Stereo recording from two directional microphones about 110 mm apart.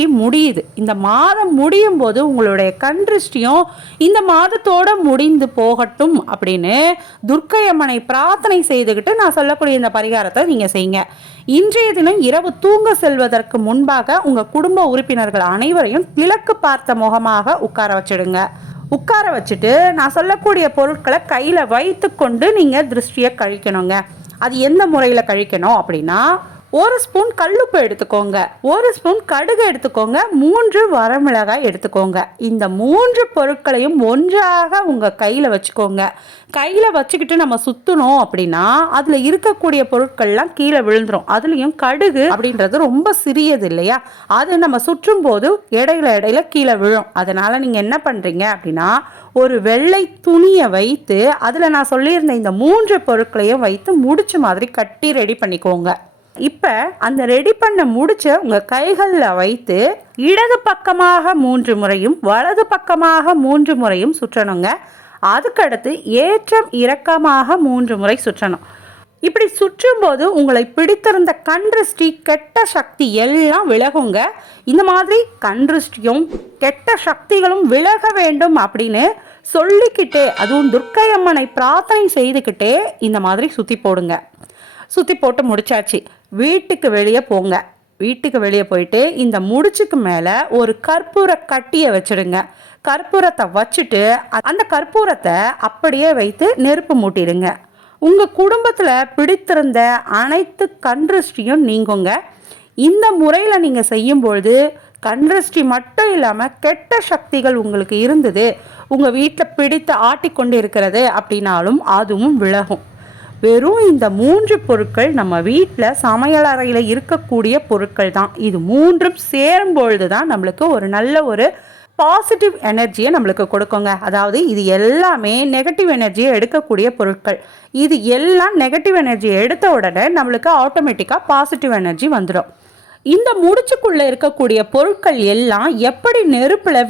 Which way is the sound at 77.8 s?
40° right (ahead or behind).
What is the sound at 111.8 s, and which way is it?
A woman's voice, 25° right (ahead or behind).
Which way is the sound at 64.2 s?
25° right (ahead or behind).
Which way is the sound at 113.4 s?
45° right (ahead or behind).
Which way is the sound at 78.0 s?
30° right (ahead or behind).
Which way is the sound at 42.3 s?
40° right (ahead or behind).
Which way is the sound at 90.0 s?
40° right (ahead or behind).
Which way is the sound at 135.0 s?
35° right (ahead or behind).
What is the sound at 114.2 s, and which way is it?
A woman's voice, 25° right (ahead or behind).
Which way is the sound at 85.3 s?
55° right (ahead or behind).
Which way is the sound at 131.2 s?
25° right (ahead or behind).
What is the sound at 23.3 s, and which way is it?
A woman's voice, 40° right (ahead or behind).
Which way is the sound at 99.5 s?
20° right (ahead or behind).